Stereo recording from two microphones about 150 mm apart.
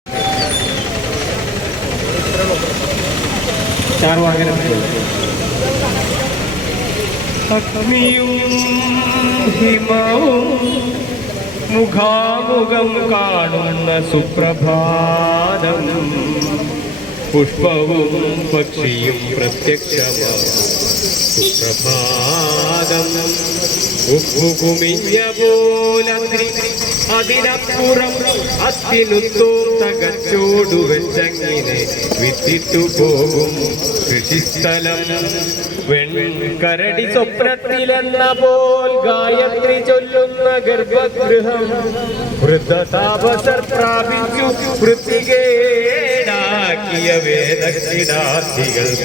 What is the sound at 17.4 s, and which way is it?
Speech, 30° left (ahead or behind).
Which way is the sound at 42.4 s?
25° left (ahead or behind).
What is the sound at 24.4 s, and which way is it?
Speech, 25° left (ahead or behind).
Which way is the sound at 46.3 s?
5° left (ahead or behind).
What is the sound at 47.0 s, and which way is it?
Speech, 10° left (ahead or behind).